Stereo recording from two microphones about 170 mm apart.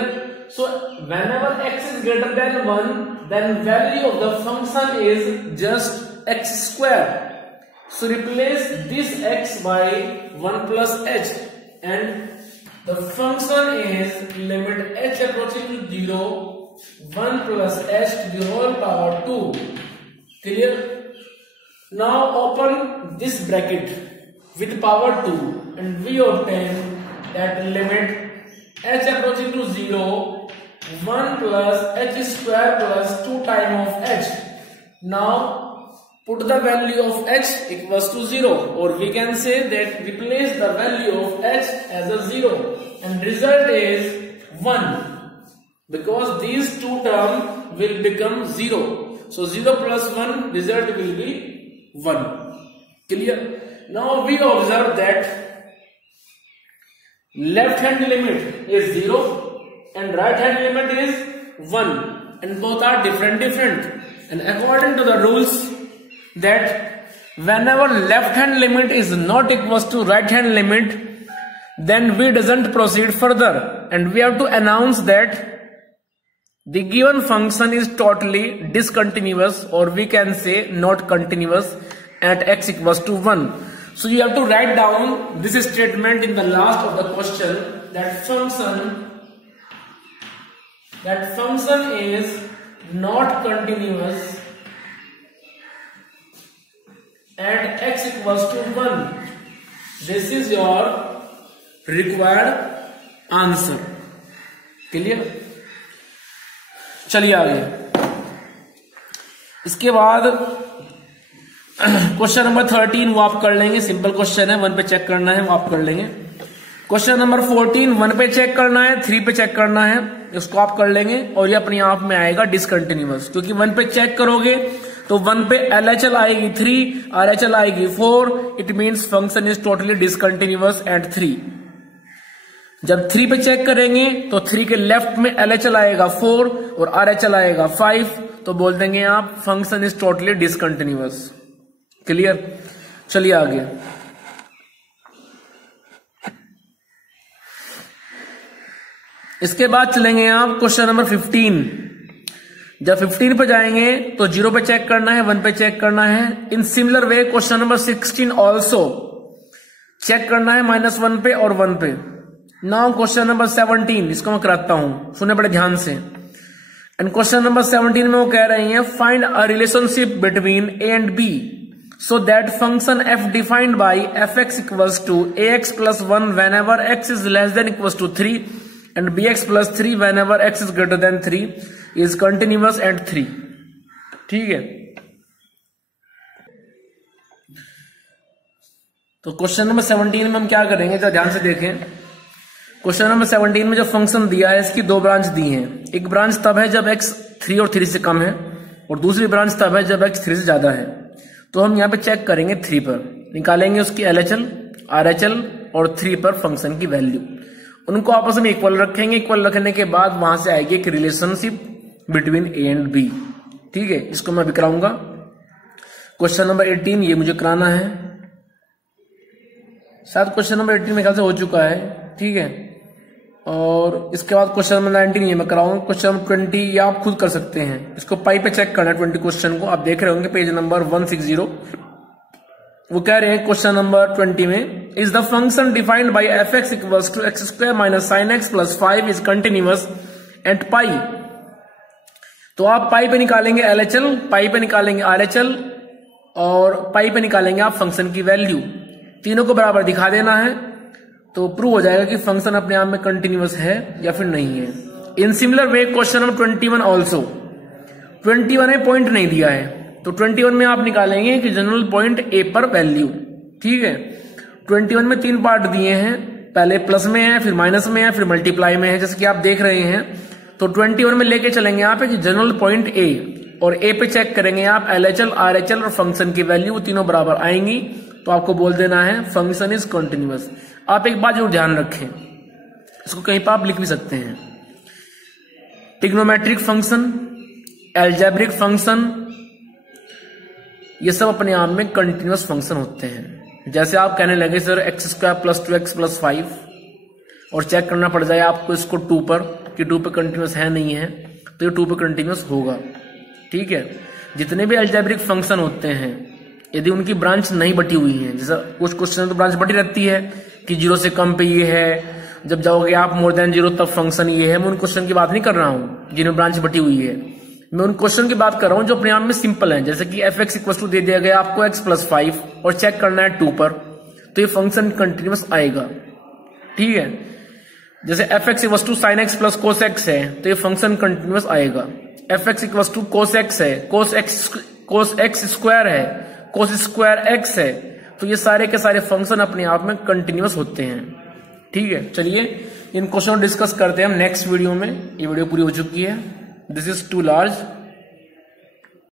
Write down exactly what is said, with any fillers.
So whenever x is greater than one, then value of the function is just x square. So replace this x by one plus h, and the function is limit h approaching to zero, one plus h to the whole power two. Clear? Now open this bracket with power two, and we obtain that limit h approaching to zero, one plus h square plus two times of h. Now put the value of h equals to zero, or we can say that replace the value of h as a zero, and result is one, because these two terms will become zero. So zero plus one, result will be one. Clear? Now we observe that left hand limit is zero and right hand limit is one, and both are different different. And according to the rules, that whenever left hand limit is not equals to right hand limit, then we doesn't proceed further, and we have to announce that the given function is totally discontinuous, or we can say not continuous at x equals to one. So you have to write down this statement in the last of the question, that function that function is not continuous at x equals to one. This is your required answer. Clear? चलिए आगे. इसके बाद question number thirteen वो आप कर लेंगे, simple question है, one पे चेक करना है वो आप कर लेंगे. क्वेश्चन नंबर फोर्टीन वन पे चेक करना है, थ्री पे चेक करना है, इसको आप कर लेंगे, और ये अपने आप में आएगा डिसकंटिन्यूअस, क्योंकि वन पे चेक करोगे तो वन पे एल एच एल आएगी थ्री, आर एच एल आएगी four, it means function is totally discontinuous eight three. जब थ्री पे चेक करेंगे तो थ्री के लेफ्ट में एल एच एल आएगा फोर और आर एच एल आएगा फाइव, तो बोल देंगे आप function is totally discontinuous. Clear? चलिए आगे. इसके बाद चलेंगे आप क्वेश्चन नंबर फिफ्टीन. जब फिफ्टीन पे जाएंगे तो जीरो पे चेक करना है, वन पे चेक करना है. In similar way question number sixteen also check करना है माइनस वन पे और वन पे. नाउ क्वेश्चन नंबर सेवनटीन, इसको मैं कराता हूं, सुने बड़े ध्यान से. एंड क्वेश्चन नंबर सेवनटीन में वो कह रही हैं find a relationship between A and B so that function F defined by F x equals to A x plus one when ever x is less than equals to three and B x plus three when ever x is greater than three is continuous at three. ठीक है. तो question number seventeen में हम क्या करेंगे, तो ध्यान से देखें। क्वेश्चन नंबर सेवनटीन में जो फंक्शन दिया है इसकी दो ब्रांच दी हैं। एक ब्रांच तब है जब x थ्री और थ्री से कम है और दूसरी ब्रांच तब है जब x थ्री से ज्यादा है। तो हम यहाँ पे चेक करेंगे थ्री पर, निकालेंगे उसकी L H L, R H L और थ्री पर फंक्शन की वैल्यू। उनको आपस में इक्वल रखेंगे। इक्वल रखने के बाद वहां से आएगी एक relationship between A and B. ठीक है, इसको मैं अभी कराऊंगा। क्वेश्चन नंबर एटीन ये मुझे कराना है। शायद क्वेश्चन नंबर एटीन मेरे ख्याल से हो चुका है। ठीक है, और इसके बाद क्वेश्चन नंबर नाइनटीन ये मैं कराऊंगा। क्वेश्चन नंबर ट्वेंटी ये आप खुद कर सकते हैं, इसको पाई पे चेक करना है। ट्वेंटी क्वेश्चन को आप देख रहे होंगे page number one six zero. वो कह रहे हैं क्वेश्चन नंबर ट्वेंटी में, is the function defined by F x equals to x square minus sine x plus five is continuous eight pi. तो आप पाई पे निकालेंगे एल एच एल, पाई पे निकालेंगे आर एच एल और पाई पे निकालेंगे आप फंक्शन की वैल्यू। तीनों को बराबर दिखा देना है तो प्रूव हो जाएगा कि फंक्शन अपने आप में कंटिन्यूअस है या फिर नहीं है। In similar way question number twenty one also. Twenty one में पॉइंट नहीं दिया है तो ट्वेंटी वन में आप निकालेंगे कि जनरल पॉइंट ए पर वैल्यू। ठीक है, ट्वेंटी वन में तीन पार्ट दिए हैं, पहले प्लस में है, फिर माइनस में है, फिर मल्टीप्लाई में है, जैसे कि आप देख रहे हैं। तो ट्वेंटी वन में लेके चलेंगे यहाँ पे कि जनरल पॉइंट ए, और ए पे चेक करेंगे आप L H L, R H L और फंक्शन की वैल्यू, तीनों बराबर आएंगी तो आपको बोल देना है फंक्शन इज कंटिन्यूअस। आप एक बात जरूर ध्यान रखें, इसको कहीं पर आप लिख भी सकते हैं। ट्रिग्नोमेट्रिक फंक्शन, एल्जेब्रिक फंक्शन, ये सब अपने आप में कंटिन्यूअस फंक्शन होते हैं। जैसे आप कहने लगे sir x square plus two x plus five, और चेक करना पड़ जाए आपको इसको टू पर कि टू पे कंटिन्यूअस है नहीं है, तो ये टू पे कंटिन्यूअस होगा। ठीक है, जितने भी एल्जेब्रिक फंक्शन होते हैं यदि उनकी ब्रांच नहीं बटी हुई है, जैसा कुछ क्वेश्चन तो ब्रांच बटी रहती है कि जीरो से कम पे ये है, जब जाओगे आप मोर देन जीरो तब फंक्शन ये है। मैं उन क्वेश्चन की बात नहीं कर रहा हूं जिनमें ब्रांच बटी हुई है, मैं उन क्वेश्चन की बात कर रहा हूं जो अपने आप में सिंपल है। जैसे कि एफ एक्स इक्वल टू दे दिया गया आपको एक्स प्लस फाइव और चेक करना है टू पर, तो ये फंक्शन कंटिन्यूअस आएगा। ठीक है, जैसे F x equal to sine x plus cos x है तो ये फंक्शन कंटिन्यूअस आएगा। F x equal to cos x है, cos x cos x square है, कोस स्क्वायर एक्स है, तो ये सारे के सारे फंक्शन अपने आप में कंटिन्यूअस होते हैं। ठीक है, चलिए इन क्वेश्चन को डिस्कस करते हैं हम नेक्स्ट वीडियो में। ये वीडियो पूरी हो चुकी है। This is to large.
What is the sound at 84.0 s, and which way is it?
A man's voice, 30° left (ahead or behind).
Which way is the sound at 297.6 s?
15° left (ahead or behind).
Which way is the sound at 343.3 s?
20° left (ahead or behind).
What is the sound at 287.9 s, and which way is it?
A man's voice, 15° left (ahead or behind).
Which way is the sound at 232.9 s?
15° left (ahead or behind).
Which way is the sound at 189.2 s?
35° left (ahead or behind).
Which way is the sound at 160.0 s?
15° left (ahead or behind).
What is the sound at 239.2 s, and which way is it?
Speech, 5° left (ahead or behind).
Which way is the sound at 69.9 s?
25° left (ahead or behind).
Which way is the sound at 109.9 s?
30° left (ahead or behind).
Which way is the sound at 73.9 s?
10° left (ahead or behind).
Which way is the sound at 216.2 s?
20° left (ahead or behind).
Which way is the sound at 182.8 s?
Centre (ahead or behind).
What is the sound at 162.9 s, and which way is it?
A man's voice, 20° left (ahead or behind).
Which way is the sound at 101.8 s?
90° left.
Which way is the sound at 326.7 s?
10° left (ahead or behind).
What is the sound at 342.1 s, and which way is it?
A woman's voice, 30° left (ahead or behind).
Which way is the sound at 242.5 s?
15° left (ahead or behind).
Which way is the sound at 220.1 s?
15° left (ahead or behind).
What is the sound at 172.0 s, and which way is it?
A man's voice, 15° left (ahead or behind).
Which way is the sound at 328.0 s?
10° left (ahead or behind).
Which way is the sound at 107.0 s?
30° left (ahead or behind).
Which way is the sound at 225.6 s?
25° left (ahead or behind).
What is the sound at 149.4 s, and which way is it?
A woman's voice, 15° left (ahead or behind).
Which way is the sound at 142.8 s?
20° left (ahead or behind).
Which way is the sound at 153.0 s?
20° left (ahead or behind).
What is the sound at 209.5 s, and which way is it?
A man's voice, 15° left (ahead or behind).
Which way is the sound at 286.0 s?
10° left (ahead or behind).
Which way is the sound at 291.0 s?
15° left (ahead or behind).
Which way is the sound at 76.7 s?
5° left (ahead or behind).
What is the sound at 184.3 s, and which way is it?
A man's voice, 5° right (ahead or behind).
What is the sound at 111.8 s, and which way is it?
A man's voice, 25° left (ahead or behind).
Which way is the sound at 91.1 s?
45° left (ahead or behind).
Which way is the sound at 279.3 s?
20° left (ahead or behind).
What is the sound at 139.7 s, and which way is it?
A woman's voice, 15° left (ahead or behind).